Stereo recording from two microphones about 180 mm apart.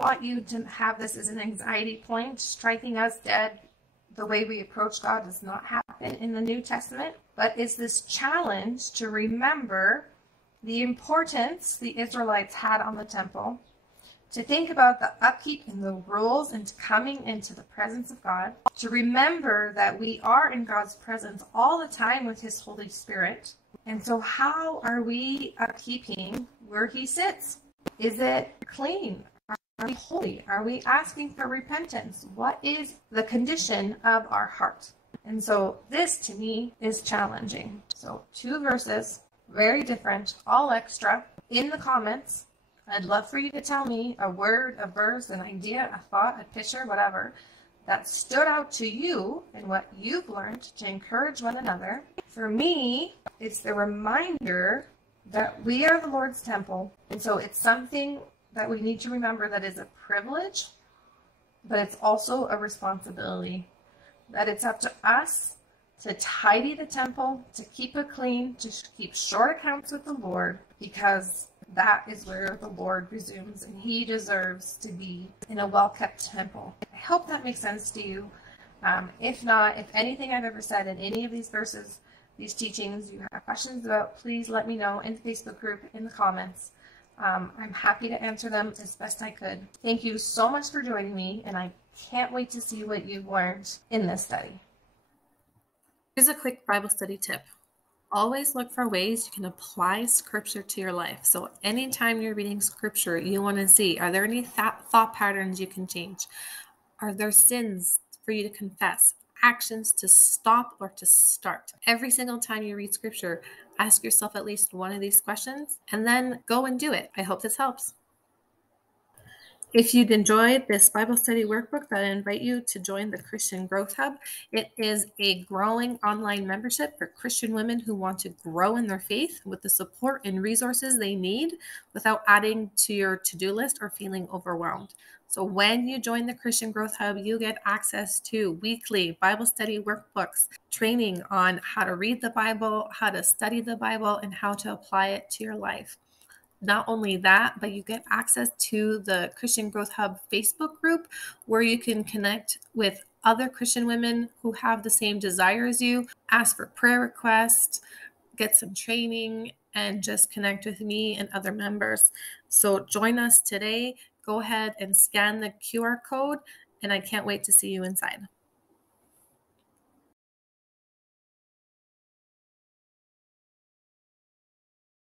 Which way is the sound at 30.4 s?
20° left (ahead or behind).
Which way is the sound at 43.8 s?
20° left (ahead or behind).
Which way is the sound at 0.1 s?
10° left (ahead or behind).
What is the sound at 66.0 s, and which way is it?
A woman's voice, 25° left (ahead or behind).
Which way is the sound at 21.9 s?
15° left (ahead or behind).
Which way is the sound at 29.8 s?
Centre (ahead or behind).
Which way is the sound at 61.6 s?
20° left (ahead or behind).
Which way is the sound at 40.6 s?
10° left (ahead or behind).